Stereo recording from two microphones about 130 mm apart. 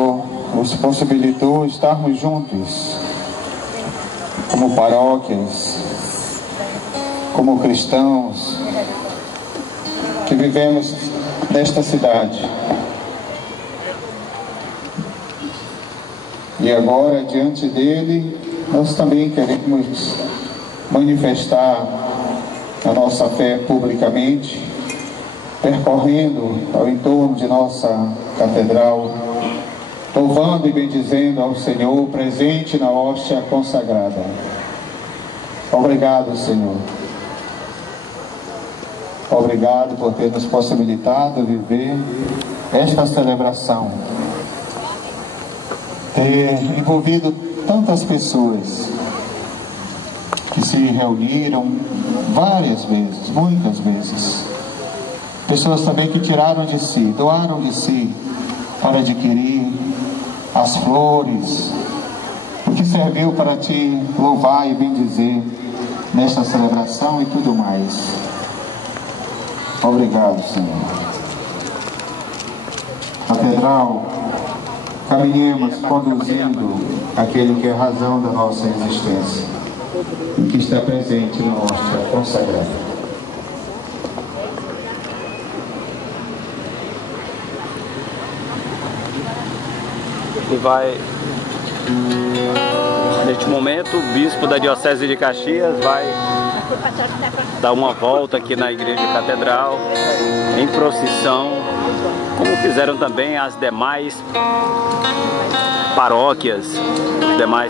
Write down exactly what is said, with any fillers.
nos possibilitou estarmos juntos como paróquias, como cristãos que vivemos nesta cidade. E agora, diante dele, nós também queremos manifestar a nossa fé publicamente, percorrendo ao entorno de nossa catedral, louvando e bendizendo ao Senhor presente na hóstia consagrada. Obrigado, Senhor. Obrigado por ter nos possibilitado viver esta celebração, ter envolvido tantas pessoas que se reuniram várias vezes, muitas vezes. Pessoas também que tiraram de si, doaram de si para adquirir as flores, o que serviu para te louvar e bendizer nesta celebração e tudo mais. Obrigado, Senhor. Catedral, caminhemos conduzindo aquele que é a razão da nossa existência e que está presente na hóstia consagrada. E vai, neste momento, o bispo da Diocese de Caxias vai dar uma volta aqui na Igreja Catedral, em procissão, como fizeram também as demais paróquias, os demais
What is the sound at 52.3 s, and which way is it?
A man's voice, 20° right (ahead or behind).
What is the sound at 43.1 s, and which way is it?
A man's voice, 25° right (ahead or behind).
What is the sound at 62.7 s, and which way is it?
A man's voice, 20° right (ahead or behind).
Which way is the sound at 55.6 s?
15° right (ahead or behind).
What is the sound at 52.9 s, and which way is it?
A man's voice, 40° right (ahead or behind).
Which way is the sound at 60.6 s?
20° right (ahead or behind).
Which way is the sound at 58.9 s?
25° right (ahead or behind).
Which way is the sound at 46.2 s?
30° right (ahead or behind).